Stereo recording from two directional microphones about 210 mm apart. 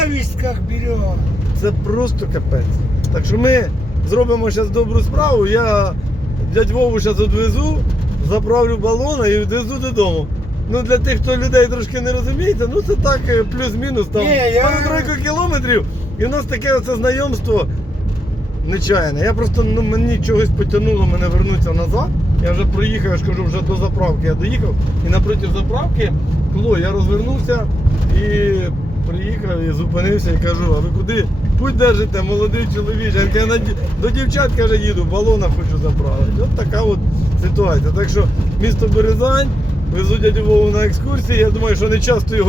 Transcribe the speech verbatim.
військах берем. Це просто капець. Так що ми зробимо зараз добру справу. Я дядь Вову зараз відвезу, заправлю балона і відвезу додому. Ну для тих, хто людей трошки не розумієте, ну це так плюс-мінус там пару-тройку кілометрів. І у нас таке оце знайомство нечайне. Я просто, ну мені чогось потягнуло мене вернутися назад. Я вже проїхав, я ж кажу, вже до заправки я доїхав. І напроти заправки, Кло, я розвернувся і приїхав і зупинився і кажу, а ви куди? Путь держите, молодий чоловік. Я до дівчат, каже, їду, балона хочу заправити. От така от ситуація. Так що місто Березань, везу дядю Вову на екскурсії. Я думаю, що не часто його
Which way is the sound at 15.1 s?
15° left (ahead or behind).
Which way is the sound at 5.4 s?
15° left (ahead or behind).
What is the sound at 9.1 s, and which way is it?
Speech, 20° left (ahead or behind).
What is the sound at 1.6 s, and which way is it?
Speech, 20° left (ahead or behind).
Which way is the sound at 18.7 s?
20° left (ahead or behind).